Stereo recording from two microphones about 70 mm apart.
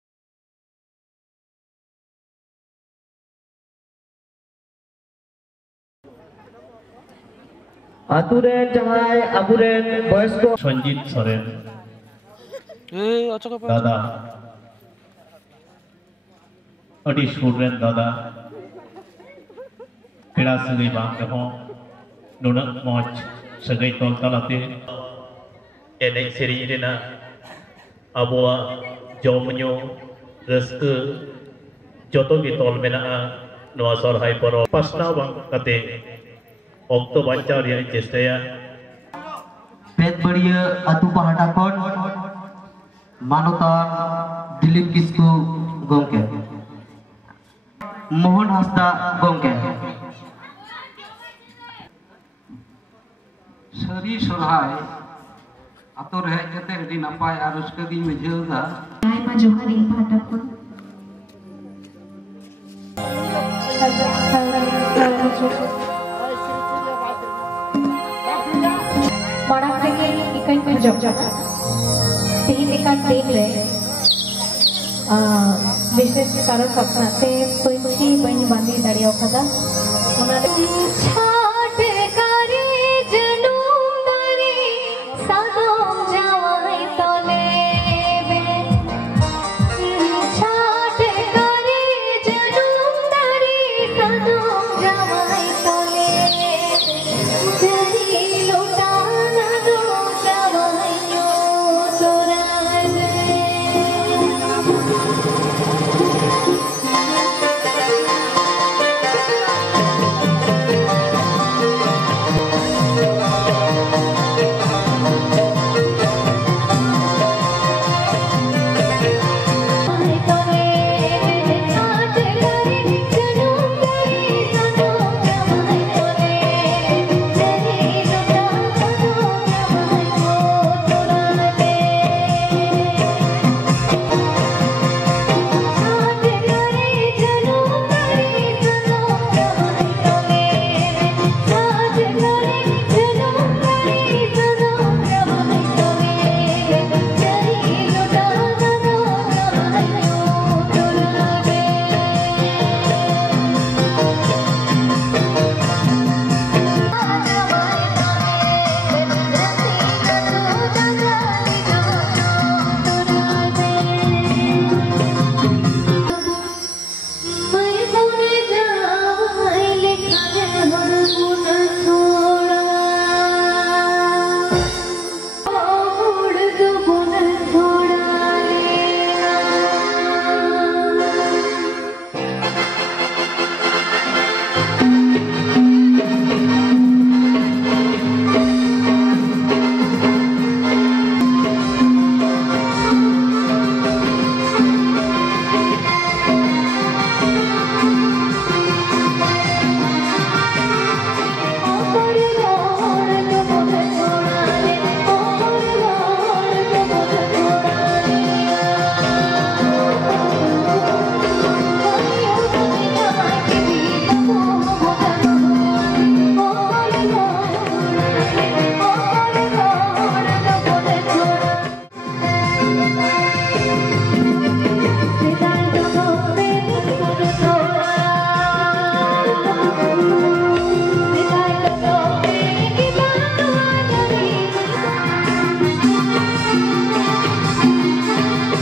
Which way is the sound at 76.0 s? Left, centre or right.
Right.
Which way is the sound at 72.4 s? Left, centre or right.
Right.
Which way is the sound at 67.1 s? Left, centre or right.
Right.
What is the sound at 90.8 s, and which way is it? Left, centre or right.
Music, right.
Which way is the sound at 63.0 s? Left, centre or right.
Right.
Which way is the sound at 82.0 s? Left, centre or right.
Left.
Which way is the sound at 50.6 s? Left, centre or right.
Left.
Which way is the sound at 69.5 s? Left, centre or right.
Right.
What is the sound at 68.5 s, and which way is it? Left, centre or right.
Music, left.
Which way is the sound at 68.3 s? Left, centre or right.
Left.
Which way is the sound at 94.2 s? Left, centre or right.
Right.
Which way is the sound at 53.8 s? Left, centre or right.
Left.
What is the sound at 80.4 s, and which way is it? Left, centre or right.
Music, right.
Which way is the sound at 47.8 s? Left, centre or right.
Centre.